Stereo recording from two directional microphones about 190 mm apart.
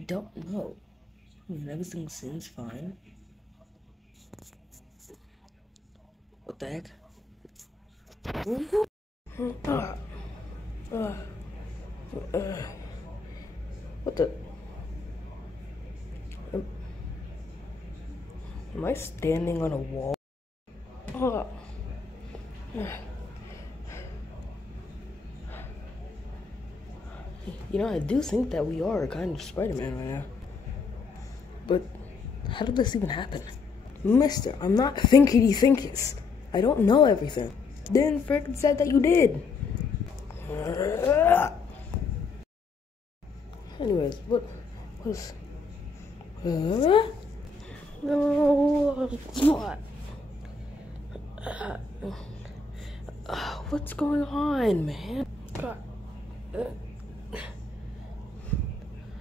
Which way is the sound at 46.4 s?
25° left (ahead or behind).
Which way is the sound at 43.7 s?
20° left (ahead or behind).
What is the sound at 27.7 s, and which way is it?
A woman's voice, 5° left (ahead or behind).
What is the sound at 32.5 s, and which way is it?
A woman's voice, 25° left (ahead or behind).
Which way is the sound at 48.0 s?
5° left (ahead or behind).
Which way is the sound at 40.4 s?
15° left (ahead or behind).